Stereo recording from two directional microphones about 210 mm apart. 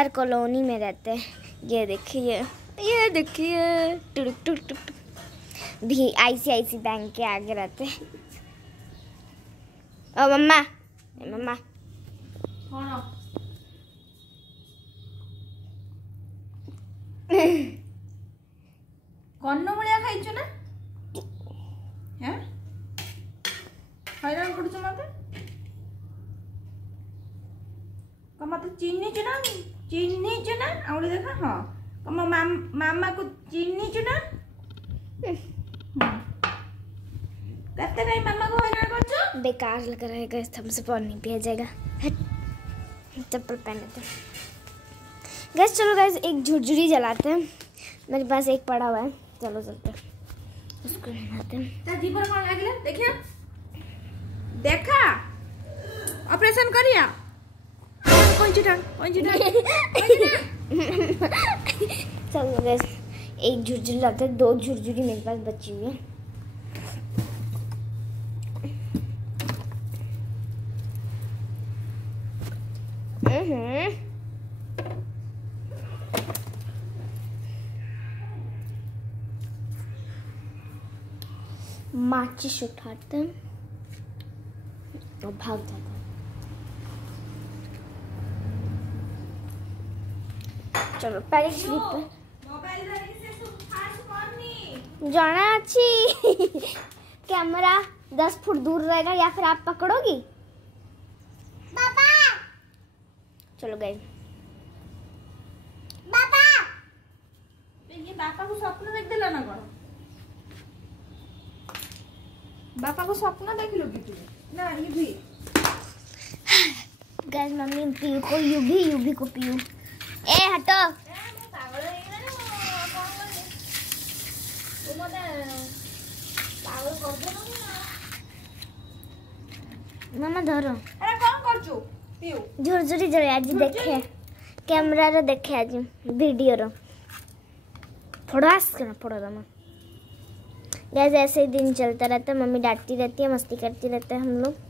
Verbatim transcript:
Colony में रहते हैं। ये देखिए ये देखिए टुक टुक टुक भी आईसीआईसी बैंक के आगे रहते हैं। ओ मम्मा मम्मा कन्नमुलिया खाइछु ना हैं हैरान करछु मते कमते चिन्नी चुना चिन्नी चुना आउली देखा हां कम मामा को चिन्नी चुना कते नहीं मामा को हैरान करछु बेकार लग रहा है गाइस हमसे पानी पिया जाएगा चप्पल पहने थे गाइस। चलो गाइस एक झुरझुरी जलाते हैं, मेरे पास एक पड़ा हुआ है, चलो चलते हैं उसको बनाते हैं। ता जीवन कोन लागले देखियो देखा ऑपरेशन करिया कौन चिटा कौन चिटा चलो गाइस एक झुरझुरी लाते हैं, दो झुरझुरी मेरे पास बची हुई है। माचिस उठाते हैं और भाग जाते हैं। चलो पहले स्लीप पे जाना अच्छी कैमरा दस फुट दूर रहेगा या फिर आप पकड़ोगी पापा। चलो गए पापा ये पापा को स्वप्न देख दिला ना करो बापा को स्वप्न देख लो कि ना ये भी गाइस मम्मी पीयू को यू भी यू भी को पीयू ए हटो मैं पागल है ना वो मत पागल कर दो ना मामा धरो अरे कौन करछु पीयू झुरझुरी जरे आज देखे कैमरा रे देखे आज वीडियो रो फोड़ास करना फोड़ा दमा गाइस। ऐसे ही दिन चलता रहता है, मम्मी डांटती रहती है, मस्ती करती रहते हैं हम लोग।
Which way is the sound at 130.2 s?
5° left (ahead or behind).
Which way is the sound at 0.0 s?
Centre (ahead or behind).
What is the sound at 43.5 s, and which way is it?
A woman's voice, 10° right (ahead or behind).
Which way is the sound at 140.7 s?
5° right (ahead or behind).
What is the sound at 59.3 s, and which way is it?
A child's voice, 25° right (ahead or behind).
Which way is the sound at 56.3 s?
45° left (ahead or behind).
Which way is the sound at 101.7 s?
20° right (ahead or behind).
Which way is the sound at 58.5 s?
50° left (ahead or behind).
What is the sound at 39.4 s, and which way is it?
A woman's voice, 35° right (ahead or behind).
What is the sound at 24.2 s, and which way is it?
Dishes, 5° right (ahead or behind).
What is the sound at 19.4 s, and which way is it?
A woman's voice, centre (ahead or behind).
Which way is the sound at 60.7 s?
Centre (ahead or behind).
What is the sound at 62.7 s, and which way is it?
A woman's voice, centre (ahead or behind).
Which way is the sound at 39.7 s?
15° right (ahead or behind).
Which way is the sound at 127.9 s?
5° right (ahead or behind).